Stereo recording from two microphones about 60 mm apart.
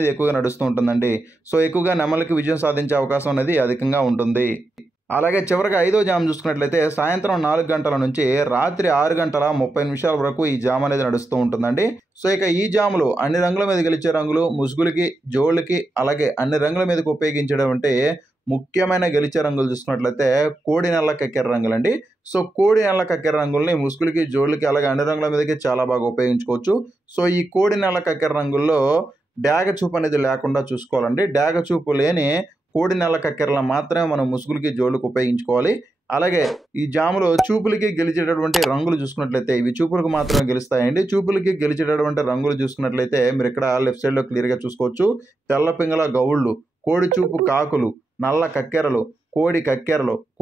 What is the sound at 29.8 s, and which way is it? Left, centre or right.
Speech, centre.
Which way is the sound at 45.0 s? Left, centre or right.
Right.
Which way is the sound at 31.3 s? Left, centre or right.
Left.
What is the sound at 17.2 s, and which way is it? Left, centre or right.
A man's voice, left.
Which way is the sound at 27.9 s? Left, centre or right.
Left.